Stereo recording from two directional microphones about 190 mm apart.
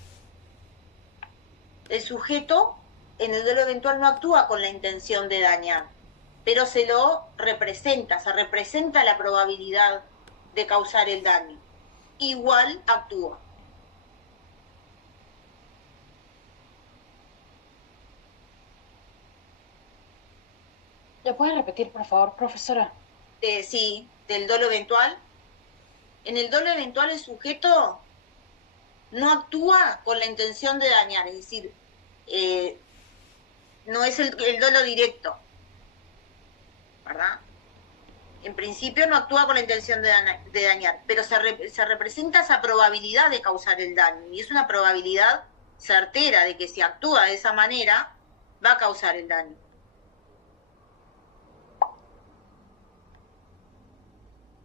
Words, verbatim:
El sujeto en el duelo eventual no actúa con la intención de dañar, pero se lo representa, se representa la probabilidad de causar el daño. Igual actúa. ¿Le puede repetir, por favor, profesora? Eh, sí, del dolo eventual. En el dolo eventual el sujeto no actúa con la intención de dañar, es decir, eh, no es el, el dolo directo, ¿verdad? En principio no actúa con la intención de, daña, de dañar, pero se, re, se representa esa probabilidad de causar el daño, y es una probabilidad certera de que si actúa de esa manera va a causar el daño.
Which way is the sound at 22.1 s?
45° left (ahead or behind).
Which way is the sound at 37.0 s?
30° left (ahead or behind).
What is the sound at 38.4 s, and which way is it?
A woman's voice, 25° left (ahead or behind).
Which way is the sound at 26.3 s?
30° left (ahead or behind).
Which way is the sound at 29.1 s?
30° left (ahead or behind).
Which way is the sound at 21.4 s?
30° left (ahead or behind).